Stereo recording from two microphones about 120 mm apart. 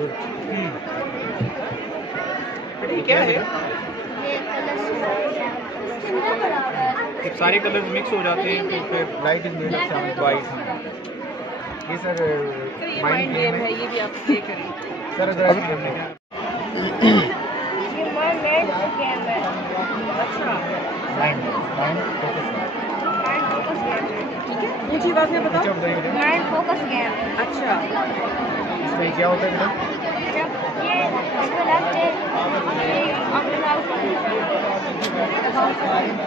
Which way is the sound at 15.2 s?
45° left (ahead or behind).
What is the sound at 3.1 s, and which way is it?
Speech, 30° left (ahead or behind).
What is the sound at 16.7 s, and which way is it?
Speech, 40° left (ahead or behind).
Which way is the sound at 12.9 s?
30° left (ahead or behind).